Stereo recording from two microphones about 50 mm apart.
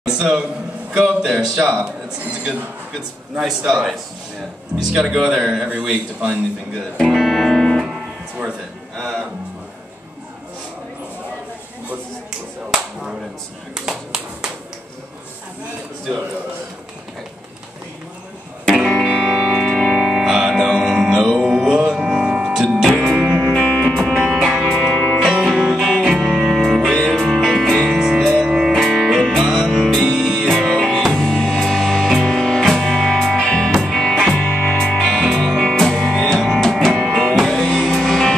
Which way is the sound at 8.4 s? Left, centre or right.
Centre.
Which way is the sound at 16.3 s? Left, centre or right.
Right.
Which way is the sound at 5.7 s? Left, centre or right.
Right.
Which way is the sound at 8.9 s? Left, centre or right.
Centre.